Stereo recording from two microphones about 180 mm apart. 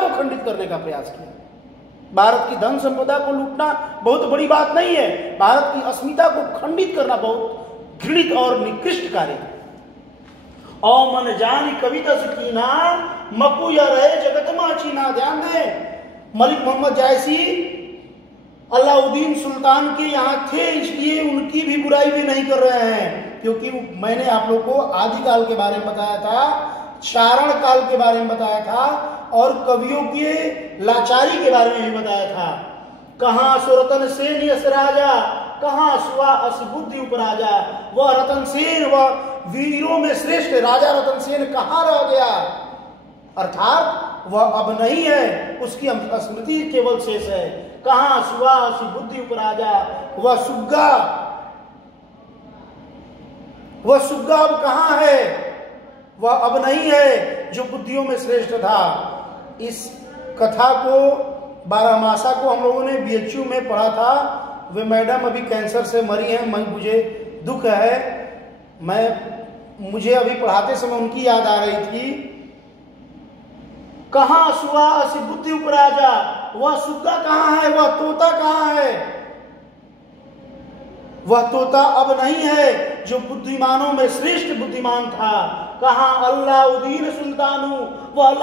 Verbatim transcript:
को खंडित करने का प्रयास किया। भारत की धन संपदा को लूटना बहुत बड़ी बात नहीं है, भारत की अस्मिता को खंडित करना बहुत घृणित और निकृष्ट कार्य है। और मन जानी कविता से कीना मकू या रहे जगत माचीना। ध्यान दें, मलिक मोहम्मद जायसी अलाउद्दीन सुल्तान के यहाँ थे, इसलिए उनकी भी बुराई भी नहीं कर रहे हैं, क्योंकि मैंने आप लोग को आदिकाल के बारे में बताया था, चारण काल के बारे में बताया था और कवियों के लाचारी के बारे में भी बताया था। कहाँ सुरतन सेन यस राजा, कहाँ सुआ अस बुद्धि उपराजा। वह रतन सेन, वह वीरों में श्रेष्ठ राजा रतन सेन कहाँ रह गया, अर्थात वह अब नहीं है, उसकी स्मृति केवल शेष है। कहाँ सुआ अस बुद्धि उपराजा, वह सुग्गा, वह सुग्गा अब कहाँ है, वह अब नहीं है जो बुद्धियों में श्रेष्ठ था। इस कथा को बारहमासा को हम लोगों ने बीएचयू में पढ़ा था। वे मैडम अभी कैंसर से मरी हैं, मैं मुझे दुख है, मैं मुझे अभी पढ़ाते समय उनकी याद आ रही थी। कहाँ सुआ अस बुद्धि उपराजा, वह सुग्गा कहाँ है, वह तोता कहाँ है, वह तोता अब नहीं है जो बुद्धिमानों में श्रेष्ठ बुद्धिमान था। कहाँ अलाउद्दीन सुल्तान, वह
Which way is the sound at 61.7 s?
15° left (ahead or behind).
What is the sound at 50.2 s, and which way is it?
Speech, 20° left (ahead or behind).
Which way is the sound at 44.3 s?
15° left (ahead or behind).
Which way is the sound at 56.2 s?
15° left (ahead or behind).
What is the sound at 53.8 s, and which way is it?
A man's voice, 15° left (ahead or behind).